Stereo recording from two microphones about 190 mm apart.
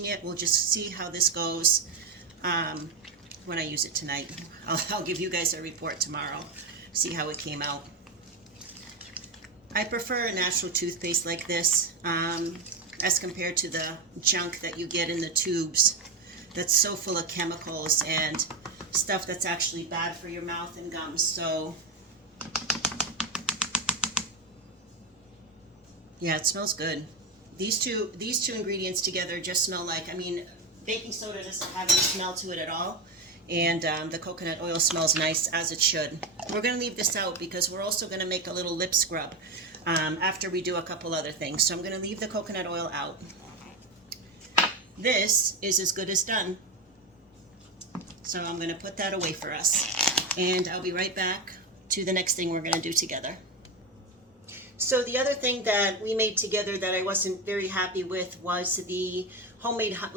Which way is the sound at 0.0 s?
55° right (ahead or behind).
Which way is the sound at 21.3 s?
50° right (ahead or behind).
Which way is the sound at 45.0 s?
45° right (ahead or behind).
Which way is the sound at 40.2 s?
55° right (ahead or behind).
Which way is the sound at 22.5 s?
5° right (ahead or behind).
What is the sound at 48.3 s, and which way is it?
Speech, 45° right (ahead or behind).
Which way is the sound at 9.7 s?
50° right (ahead or behind).